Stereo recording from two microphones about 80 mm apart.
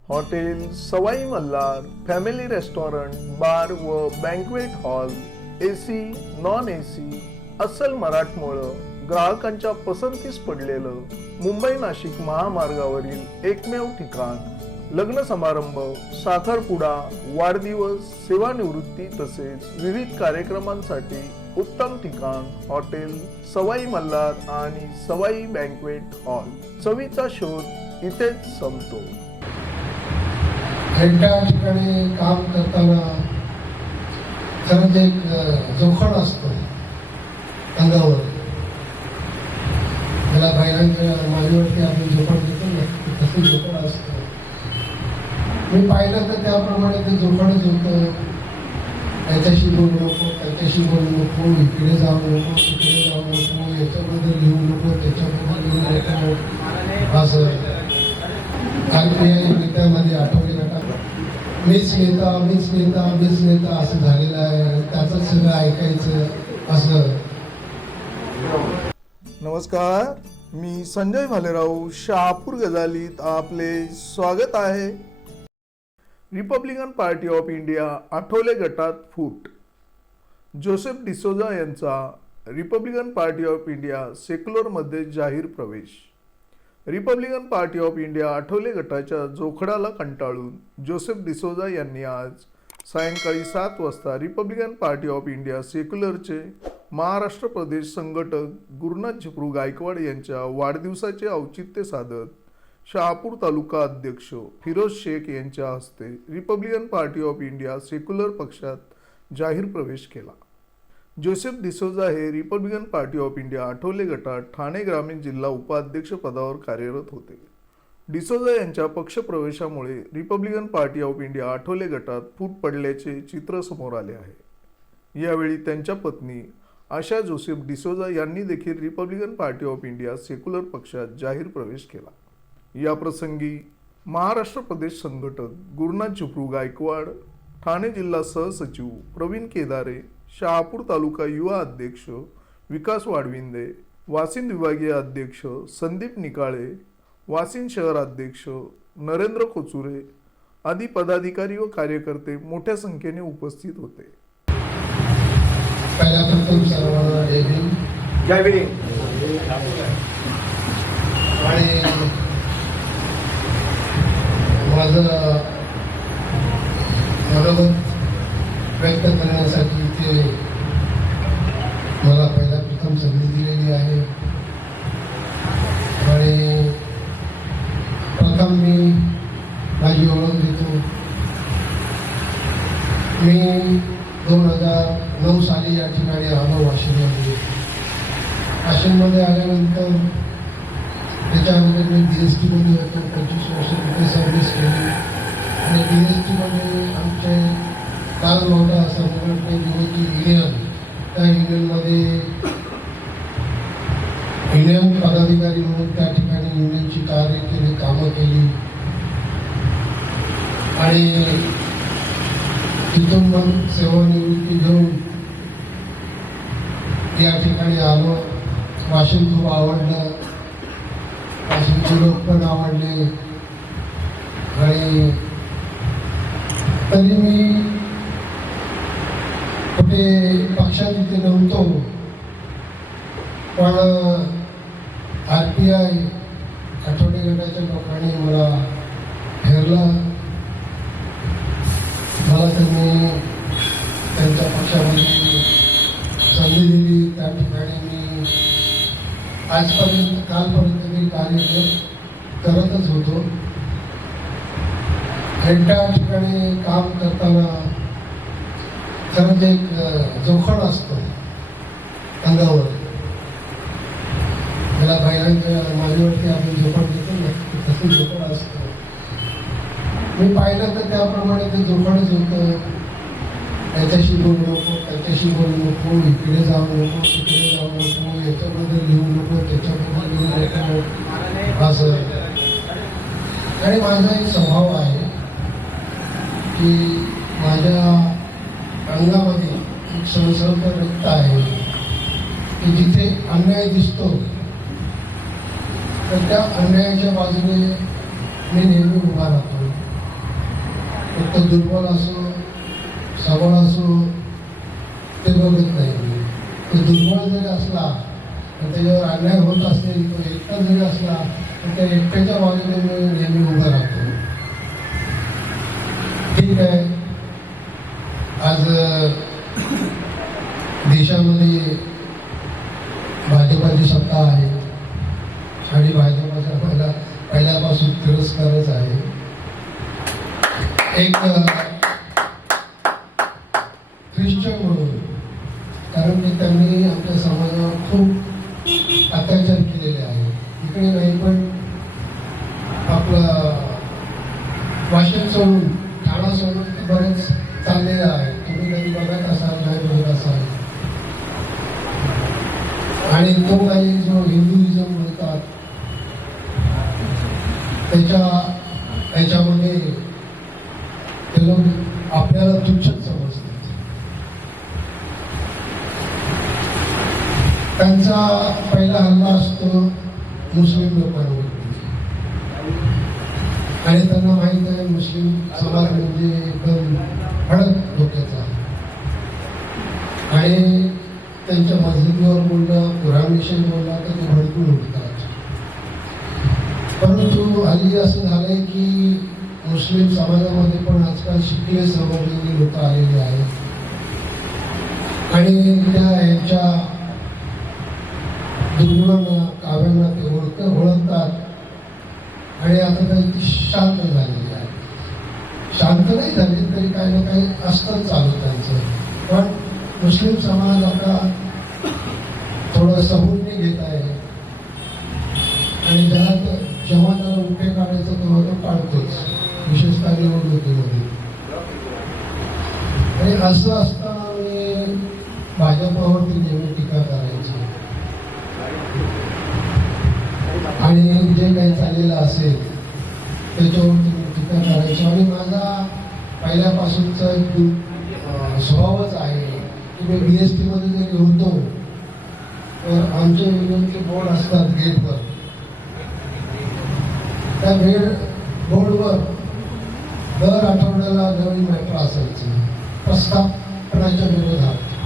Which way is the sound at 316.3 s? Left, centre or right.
Right.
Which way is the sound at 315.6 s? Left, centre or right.
Right.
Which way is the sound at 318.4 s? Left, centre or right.
Right.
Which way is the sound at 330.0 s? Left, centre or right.
Right.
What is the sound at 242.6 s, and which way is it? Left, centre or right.
Mantra, right.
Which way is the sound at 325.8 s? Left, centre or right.
Right.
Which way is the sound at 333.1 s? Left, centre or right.
Right.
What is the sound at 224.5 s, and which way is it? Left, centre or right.
A man's voice, right.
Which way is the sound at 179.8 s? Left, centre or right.
Right.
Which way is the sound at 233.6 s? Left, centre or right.
Right.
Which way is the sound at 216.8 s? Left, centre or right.
Right.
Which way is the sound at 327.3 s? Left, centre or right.
Right.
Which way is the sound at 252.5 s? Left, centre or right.
Right.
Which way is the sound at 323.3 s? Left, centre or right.
Right.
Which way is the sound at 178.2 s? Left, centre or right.
Right.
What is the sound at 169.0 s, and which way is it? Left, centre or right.
A man's voice, right.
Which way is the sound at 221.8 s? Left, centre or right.
Right.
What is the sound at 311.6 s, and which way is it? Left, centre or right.
A woman's voice, right.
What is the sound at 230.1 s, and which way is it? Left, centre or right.
A man's voice, right.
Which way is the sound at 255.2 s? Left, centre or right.
Right.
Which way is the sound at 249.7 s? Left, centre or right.
Left.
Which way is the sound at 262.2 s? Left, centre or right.
Right.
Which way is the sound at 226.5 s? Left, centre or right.
Right.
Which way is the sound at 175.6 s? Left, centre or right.
Right.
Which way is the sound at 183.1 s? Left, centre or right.
Right.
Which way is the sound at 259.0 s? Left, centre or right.
Right.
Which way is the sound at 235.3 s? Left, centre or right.
Right.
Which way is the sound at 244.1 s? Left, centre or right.
Right.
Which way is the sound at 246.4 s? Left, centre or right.
Left.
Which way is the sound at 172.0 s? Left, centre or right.
Right.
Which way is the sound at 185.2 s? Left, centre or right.
Left.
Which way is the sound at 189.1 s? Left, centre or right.
Left.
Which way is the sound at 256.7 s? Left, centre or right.
Right.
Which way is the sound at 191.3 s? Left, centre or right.
Right.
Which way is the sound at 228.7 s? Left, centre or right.
Right.